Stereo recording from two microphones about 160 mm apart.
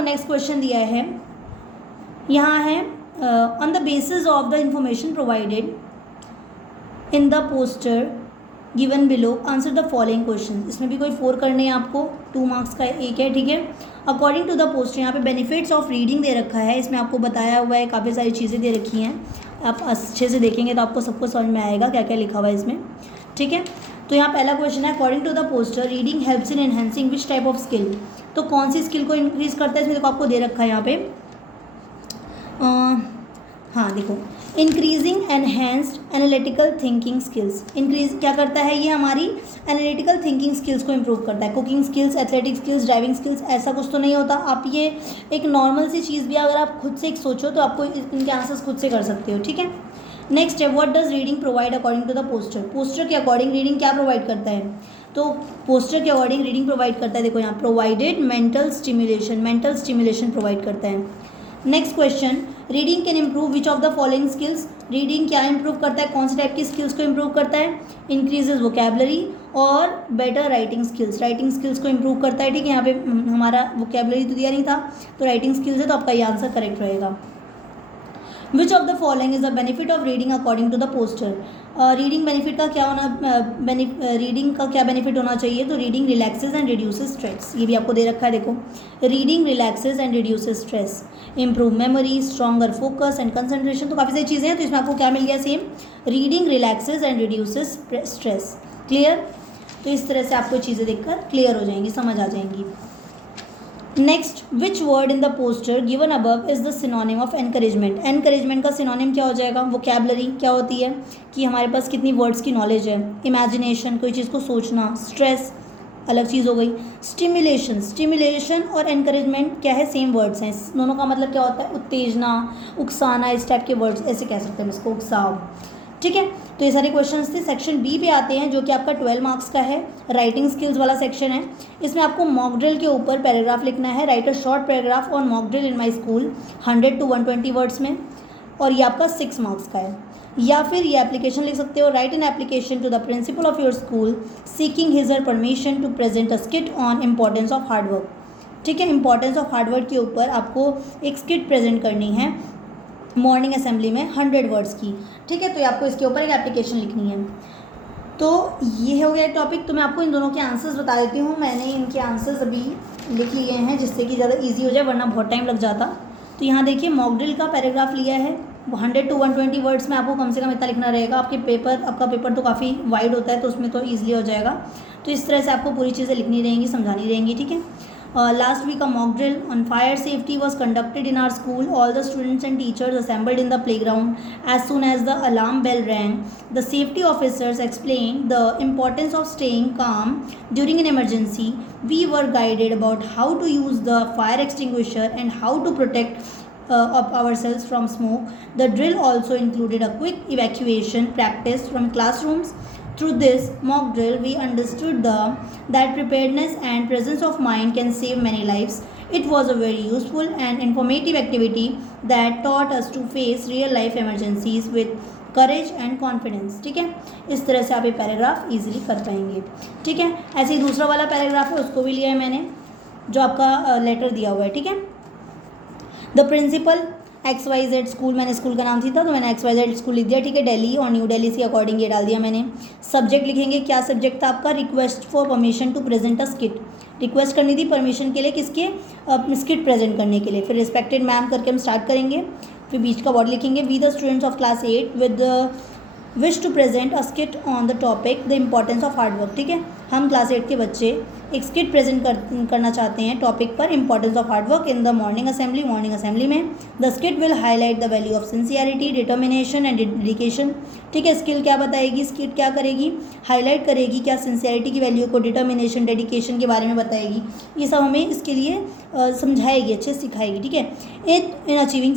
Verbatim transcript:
Next question दिया है, यहाँ है on the basis of the information provided in the poster given below answer the following question. इसमें भी कोई फोर करने हैं आपको, टू मार्क्स का एक है, ठीक है। अकॉर्डिंग टू द पोस्टर, यहाँ पे बेनिफिट्स ऑफ रीडिंग दे रखा है, इसमें आपको बताया हुआ है, काफ़ी सारी चीज़ें दे रखी हैं, आप अच्छे से देखेंगे तो आपको सबको समझ में आएगा क्या क्या लिखा हुआ है इसमें, ठीक है। तो यहाँ पहला क्वेश्चन है, according to the poster reading helps in enhancing which type of skill. तो कौन सी स्किल को इंक्रीज़ करता है, इसमें देखो आपको दे रखा है यहाँ पे, आ, हाँ देखो, increasing enhanced analytical thinking skills. Increase क्या करता है, ये हमारी एनालिटिकल थिंकिंग स्किल्स को इम्प्रूव करता है। Cooking skills, athletic skills, driving skills, ऐसा कुछ तो नहीं होता। आप ये एक नॉर्मल सी चीज़ भी अगर आप खुद से एक सोचो तो आपको इनके आंसर्स खुद से कर सकते हो, ठीक है। नेक्स्ट है, what does reading provide according to the poster. Poster के अकॉर्डिंग रीडिंग क्या प्रोवाइड करता है, तो पोस्टर के अकॉर्डिंग रीडिंग प्रोवाइड करता है, देखो यहाँ provided mental stimulation, mental stimulation provide करता है। Next question, reading can improve which of the following skills. Reading क्या इंप्रूव करता है, कौन से टाइप की स्किल्स को इम्प्रूव करता है, इंक्रीजेज वोकेबलरी और better writing skills, writing skills को इम्प्रूव करता है, ठीक है। यहाँ पे हमारा वोकेबलरी तो दिया नहीं था, तो राइटिंग स्किल्स है, तो आपका ये आंसर करेक्ट रहेगा। Which of the following is the benefit of reading according to the poster. Reading benefit का क्या होना, रीडिंग का क्या बेनिफिट होना चाहिए, तो reading relaxes and reduces stress, ये भी आपको दे रखा है, देखो reading relaxes and reduces stress, improve memory, stronger focus and concentration. तो काफ़ी सारी चीज़ें हैं, तो इसमें आपको क्या मिल गया, same reading relaxes and reduces stress. Clear, तो इस तरह से आपको चीज़ें देखकर क्लियर हो जाएंगी, समझ आ जाएंगी। Next, which word in the poster given above is the synonym of encouragement. Encouragement का सिनोनिम क्या हो जाएगा, वोकेबलरी क्या होती है कि हमारे पास कितनी वर्ड्स की नॉलेज है, इमेजिनेशन कोई चीज़ को सोचना, स्ट्रेस अलग चीज़ हो गई, स्टिमुलेशन, स्टिमुलेशन और एनकरेजमेंट क्या है, सेम वर्ड्स हैं, दोनों का मतलब क्या होता है, उत्तेजना, उकसाना, इस टाइप के वर्ड्स ऐसे कह सकते हैं इसको, उकसाव, ठीक है। तो ये सारे क्वेश्चंस थे। सेक्शन बी पे आते हैं जो कि आपका ट्वेल्व मार्क्स का है, राइटिंग स्किल्स वाला सेक्शन है। इसमें आपको मॉक ड्रिल के ऊपर पैराग्राफ लिखना है, right a short paragraph on mock drill in my school hundred to one twenty words में, और ये आपका सिक्स मार्क्स का है। या फिर ये एप्लीकेशन लिख सकते हो, right an application to the principle of your school seeking his her permission to present a skit on importance of hard work, ठीक है। इंपॉर्टेंस ऑफ हार्ड वर्क के ऊपर आपको एक स्किट प्रेजेंट करनी है मॉर्निंग असेंबली में हंड्रेड वर्ड्स की, ठीक है। तो आपको इसके ऊपर एक एप्लीकेशन लिखनी है। तो ये हो गया टॉपिक। तो मैं आपको इन दोनों के आंसर्स बता देती हूँ। मैंने इनके आंसर्स अभी लिख लिए हैं जिससे कि ज़्यादा इजी हो जाए, वरना बहुत टाइम लग जाता। तो यहाँ देखिए, मॉक ड्रिल का पैराग्राफ लिया है, hundred to one twenty words में आपको कम से कम इतना लिखना रहेगा। आपके पेपर आपका पेपर तो काफ़ी वाइड होता है, तो उसमें तो ईजिली हो जाएगा। तो इस तरह से आपको पूरी चीज़ें लिखनी रहेंगी, समझानी रहेंगी, ठीक है। Uh, last week a mock drill on fire safety was conducted in our school. All the students and teachers assembled in the playground. As soon as the alarm bell rang, the safety officers explained the importance of staying calm during an emergency. We were guided about how to use the fire extinguisher and how to protect uh, of ourselves from smoke. The drill also included a quick evacuation practice from classrooms. Through this mock drill, we understood the that preparedness and presence of mind can save many lives. It was a very useful and informative activity that taught us to face real life emergencies with courage and confidence. ठीक है, इस तरह से आप ये paragraph easily कर पाएंगे, ठीक है। ऐसे ही दूसरा वाला पैराग्राफ है, उसको भी लिया है मैंने, जो आपका लेटर दिया हुआ है, ठीक है। The principal x Y Z school, मैंने स्कूल का नाम थी था तो मैंने एक्स वाई जेड स्कूल लिख दिया, ठीक है। दिल्ली और न्यू दिल्ली से अकॉर्डिंग ये डाल दिया मैंने। सब्जेक्ट लिखेंगे, क्या सब्जेक्ट था आपका, request for permission to present a skit. Request करनी थी परमिशन के लिए, किसके, स्किट प्रेजेंट करने के लिए। फिर रिस्पेक्टेड मैम करके हम स्टार्ट करेंगे, फिर बीच का वर्ड लिखेंगे, we the students of class eight with wish to present a skit on the topic the importance of hard work, ठीक है। हम क्लास एट के बच्चे एक स्किट प्रेजेंट कर, करना चाहते हैं टॉपिक पर, importance of hard work in the morning assembly, morning assembly में। The skit will highlight the value of sincerity, determination and dedication, ठीक है। स्किल क्या बताएगी, स्किट क्या करेगी, हाईलाइट करेगी क्या, सिंसियरिटी की वैल्यू को, डिटर्मिनेशन, डेडिकेशन के बारे में बताएगी। ये सब हमें इसके लिए समझाएगी, अच्छे से सिखाएगी, ठीक है। It in achieving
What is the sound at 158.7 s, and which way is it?
A woman's voice, 40° left (ahead or behind).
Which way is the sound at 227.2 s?
40° left (ahead or behind).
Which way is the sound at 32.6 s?
50° left (ahead or behind).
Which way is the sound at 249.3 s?
45° left (ahead or behind).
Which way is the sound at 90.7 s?
35° left (ahead or behind).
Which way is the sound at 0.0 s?
35° left (ahead or behind).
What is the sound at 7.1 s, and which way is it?
A woman's voice, 40° left (ahead or behind).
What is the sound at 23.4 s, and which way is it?
A woman's voice, 40° left (ahead or behind).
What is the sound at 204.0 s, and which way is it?
A woman's voice, 40° left (ahead or behind).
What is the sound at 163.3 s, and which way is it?
A woman's voice, 25° left (ahead or behind).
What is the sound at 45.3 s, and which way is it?
A woman's voice, 35° left (ahead or behind).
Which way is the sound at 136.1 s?
35° left (ahead or behind).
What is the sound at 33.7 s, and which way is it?
A woman's voice, 50° left (ahead or behind).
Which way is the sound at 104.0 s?
35° left (ahead or behind).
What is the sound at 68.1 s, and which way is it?
A woman's voice, 35° left (ahead or behind).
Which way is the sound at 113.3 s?
40° left (ahead or behind).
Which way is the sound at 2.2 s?
35° left (ahead or behind).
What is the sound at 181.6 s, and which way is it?
A woman's voice, 40° left (ahead or behind).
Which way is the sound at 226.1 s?
45° left (ahead or behind).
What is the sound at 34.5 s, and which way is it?
A woman's voice, 35° left (ahead or behind).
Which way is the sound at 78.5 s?
40° left (ahead or behind).